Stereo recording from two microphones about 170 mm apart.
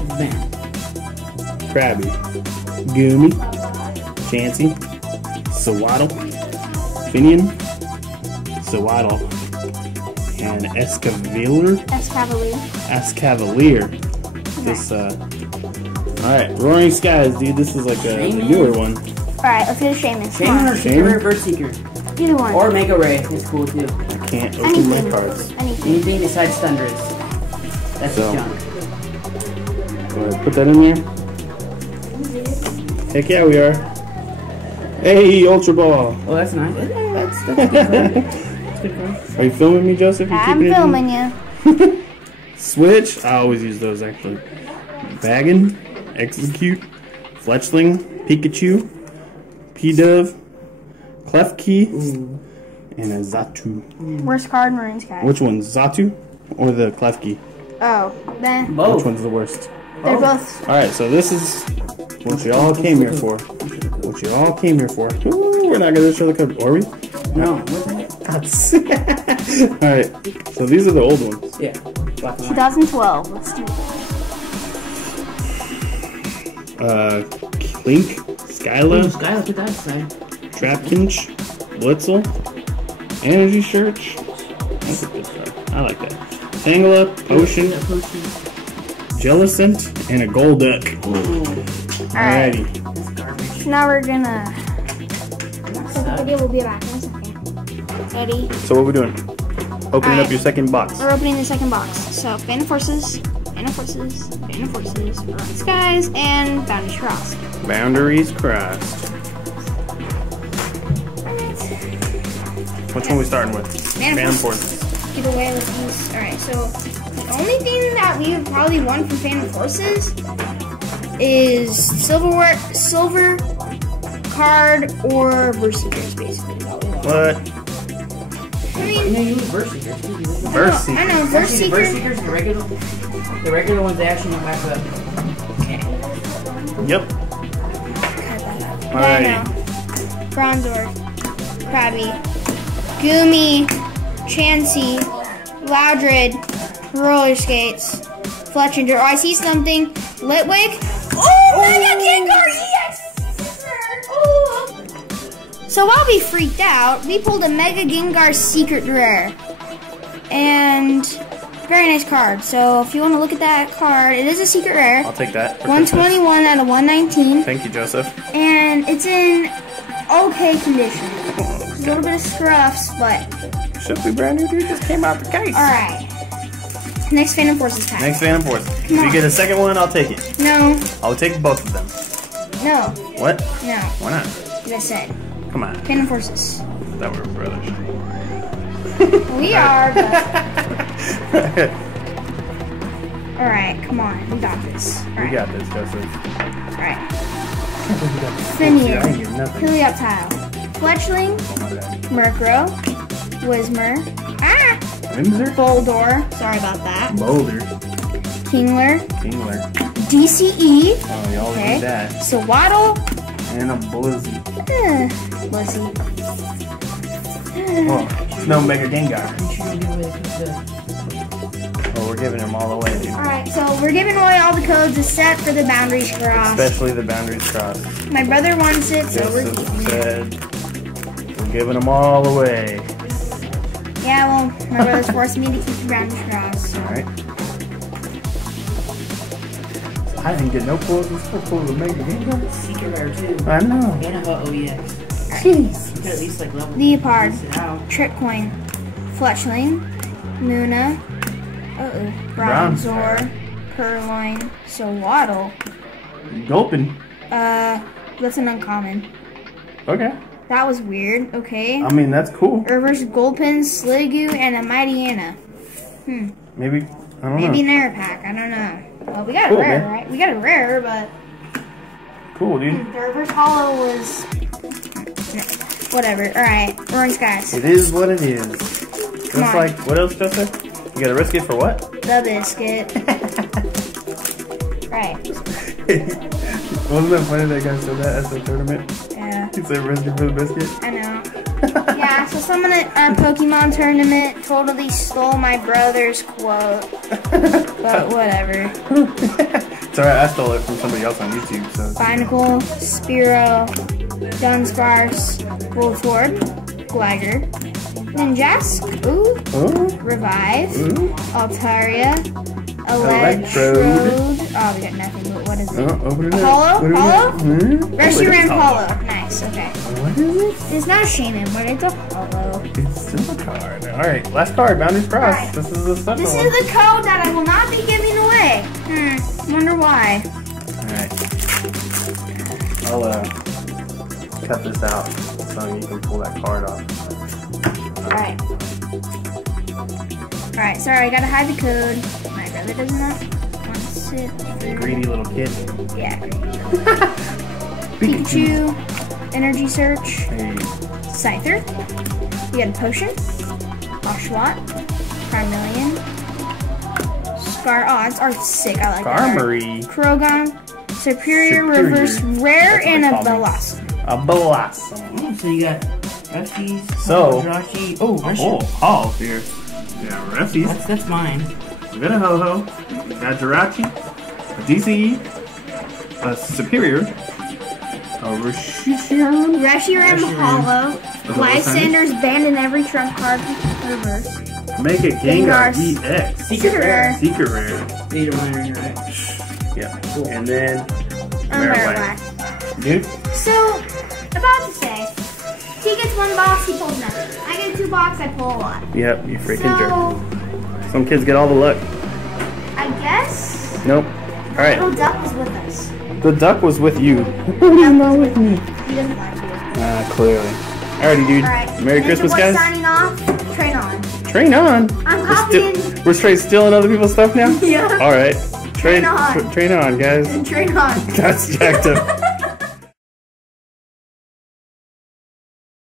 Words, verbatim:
Krabby, Goomy, Chansey, Sewaddle, Finian, Sewaddle, and Escavalier. Escavalier. Escavalier. This, uh. Alright, Roaring Skies, dude. This is like a Shaman. newer one. Alright, let's get a Shaman. Shaman or Shaman? Bird Seeker. Either one. Or Mega Ray is cool too. I can't open Anything. my cards. Anything. Anything besides Thundurus. That's so, junk. Go ahead, put that in there. Heck yeah, we are. Hey, Ultra Ball. Oh, that's nice. That's, that's good. That's good fun. Are you filming me, Joseph? You I'm filming you. Switch. I always use those actually. Baggin, Execute, Fletchling, Pikachu, P-Dove, Klefki, Ooh. and a Xatu. Worst card, Marine Sky. Which one's Xatu or the Klefki? Oh, then. Both. Which one's the worst? They're oh. both. Alright, so this is what you all came here for. What you all came here for. Ooh, we're not going to show the card, are we? No. Alright, so these are the old ones. Yeah. twenty twelve. Let's do it. Uh, Klink, Skyla, Ooh, Skyla, get that side. Trapkinch, Blitzel, Energy Search. That's a good stuff. I like that. Tangela, Potion, yeah, Potion. Jellicent, and a Golduck. Alrighty. Right. Now we're gonna. So the video will be back in a second. Ready? So what are we doing? Opening right. up your second box. We're opening the second box. So Fan of Forces. Fan of Forces, Fan of Forces, Roaring Skies, and Boundaries Crossed. Boundaries Crossed. Alright. Which one are we starting with? Fan of Forces. Either way, let's use. Alright, so the only thing that we would probably want from Fan of Forces is Silver, Silver Card or Verseekers, basically. What? I mean, no, you use Verseekers. Verseekers. I know, Verseekers. Verseekers and regular. The regular ones, they actually don't have that. Okay. Yep. Alright. Bronzor, Krabby, Goomy, Chansey, Loudred, Roller Skates, Fletchinger. Oh, I see something. Litwick. Oh, Mega Gengar! Yes! Oh. So while we freaked out, we pulled a Mega Gengar Secret Rare. And. Very nice card. So if you want to look at that card, it is a secret rare. I'll take that. one twenty-one out of one nineteen. Thank you, Joseph. And it's in okay condition. Oh, okay. A little bit of scruffs, but should be brand new. Dude, just came out the case. All right. Next Fan of Forces pack. Next Fan of Forces. If you get a second one, I'll take it. No. I'll take both of them. No. What? No. Why not? Like I said. Come on. Fan of Forces. I thought we were brothers. We are, but... Alright, come on. We got this. All right. We got this, Joseph. Alright. Finian, Helioptile, Fletchling, Murkrow, Whismur, ah! Windsor? Boldor, sorry about that. Boulder. Kingler. Kingler. D C E. Oh, you always okay. need that. Sewaddle. And a Blizzy. Uh, Blizzy. Oh, it's no Mega Gengar. Oh, we're giving them all away, dude. Alright, so we're giving away all the codes except for the Boundaries Crossed. Especially the Boundaries Crossed. My brother wants it, so Joseph we're keeping it. We're giving them all away. Yeah, well, my brother's forcing me to keep the brown straws. So. Alright. So I didn't get no pulls. It's supposed to make the game. Secret rare too. I know. And I got O E X. Jeez. You could at least like level Leopard. Trick Coin. Fletchling. Luna. Uh-oh. Bronzor. Purloin. Swaddle. Gulpin. Uh, that's an uncommon. Okay. That was weird. Okay. I mean, that's cool. Reverse Gulpin, Sliggoo, and a Mightyena. Hmm. Maybe, I don't Maybe know. Maybe an air pack. I don't know. Well, we got cool, a rare, man. right? We got a rare, but... Cool, dude. The reverse holo was... Whatever. Alright. Roaring Skies. It is what it is. Come Just on. like... What else, Joseph? You gotta risk it for what? The biscuit. Right. Wasn't that funny that guy said that at the tournament? Yeah. He said risk it for the biscuit? I know. Yeah, so someone at a Pokemon tournament totally stole my brother's quote. But whatever. It's alright, I stole it from somebody else on YouTube. So Binacle, Spearow, Dunsparce, Voltorb, Gligar, Ninjask, ooh, ooh. Revive, ooh. Altaria, Electrode. Oh, we got nothing, but what is it? Oh, open it up. Holo? Holo? Hmm? Reshiram Holo. Nice, okay. What is it? It's not a Shaman, but it's a Holo. It's still a card. Alright, last card, Boundaries Crossed. Right. This is the second This one. is the code that I will not be giving away. Hmm, wonder why. Alright. I'll uh, cut this out so you can pull that card off. Alright. Alright, sorry, I gotta hide the code. My brother does not want to sit through. Greedy little kid. Yeah. Pikachu. Energy Search. Hey. Scyther. You got a Potion. Oshawott. Charmeleon. Scar. Oh, that's are sick. I like Skarmory. that. Krogon. Superior, Superior. Reverse Rare, and a Blossom. A Blossom. So you got Refties. So. Jirachi. Oh, oh, oh, here. Yeah, Refties. That's, that's mine. You got a Ho-Ho. You got Jirachi. A D C E. A Superior. A Reshiram. Reshiram Holo. Lysander's banned in every trump card. Reverse. Make a Gengar E X. Secret Rare. Secret Rare. Need a minor, right? Yeah. Cool. And then. Marowak. Dude? So, about to say. He gets one box, he pulls nothing. I get two boxes, I pull a lot. Yep, you freaking so, jerk. Some kids get all the luck. I guess. Nope. All right. The little duck was with us. The duck was with you. He's not with me. He doesn't like you. Ah, uh, clearly. Alrighty, dude. All right. Merry Christmas, guys. Signing off. Train on. Train on. I'm copying. We're, we're straight stealing other people's stuff now. Yeah. All right. Train, train on. Tra train on, guys. And train on. That's jacked up.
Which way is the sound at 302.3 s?
70° left (ahead or behind).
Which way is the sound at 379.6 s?
45° left (ahead or behind).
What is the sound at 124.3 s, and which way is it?
Speech, 40° left (ahead or behind).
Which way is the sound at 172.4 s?
70° left (ahead or behind).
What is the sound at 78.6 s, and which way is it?
Speech, 50° right (ahead or behind).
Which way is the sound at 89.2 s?
55° right (ahead or behind).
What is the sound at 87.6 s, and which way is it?
Speech, centre (ahead or behind).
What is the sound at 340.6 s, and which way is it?
Speech, 70° left (ahead or behind).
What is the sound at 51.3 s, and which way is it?
Speech, 60° right (ahead or behind).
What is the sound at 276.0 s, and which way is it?
A woman's voice, 70° left (ahead or behind).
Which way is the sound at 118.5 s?
60° left (ahead or behind).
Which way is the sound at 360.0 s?
65° left (ahead or behind).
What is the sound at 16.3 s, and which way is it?
Speech, 40° right (ahead or behind).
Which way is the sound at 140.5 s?
20° left (ahead or behind).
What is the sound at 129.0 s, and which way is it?
Speech, centre (ahead or behind).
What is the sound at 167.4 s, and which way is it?
Speech, centre (ahead or behind).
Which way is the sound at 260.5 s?
65° left (ahead or behind).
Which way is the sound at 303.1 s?
50° left (ahead or behind).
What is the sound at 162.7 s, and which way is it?
A woman's voice, 40° left (ahead or behind).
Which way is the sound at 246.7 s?
50° left (ahead or behind).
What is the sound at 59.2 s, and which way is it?
Speech, 35° right (ahead or behind).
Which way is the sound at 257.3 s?
55° left (ahead or behind).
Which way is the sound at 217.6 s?
Centre (ahead or behind).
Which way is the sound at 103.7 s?
Centre (ahead or behind).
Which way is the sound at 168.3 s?
65° left (ahead or behind).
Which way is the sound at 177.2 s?
70° left (ahead or behind).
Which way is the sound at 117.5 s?
65° left (ahead or behind).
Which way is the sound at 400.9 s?
10° left (ahead or behind).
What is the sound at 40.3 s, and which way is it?
A woman's voice, 15° left (ahead or behind).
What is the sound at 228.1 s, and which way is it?
Speech, 65° left (ahead or behind).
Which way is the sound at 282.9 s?
Centre (ahead or behind).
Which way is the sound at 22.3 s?
20° left (ahead or behind).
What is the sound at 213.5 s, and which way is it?
Speech, centre (ahead or behind).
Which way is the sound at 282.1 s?
70° left (ahead or behind).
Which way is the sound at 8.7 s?
50° right (ahead or behind).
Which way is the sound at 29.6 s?
Centre (ahead or behind).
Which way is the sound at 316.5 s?
50° left (ahead or behind).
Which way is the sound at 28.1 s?
25° right (ahead or behind).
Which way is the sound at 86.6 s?
45° right (ahead or behind).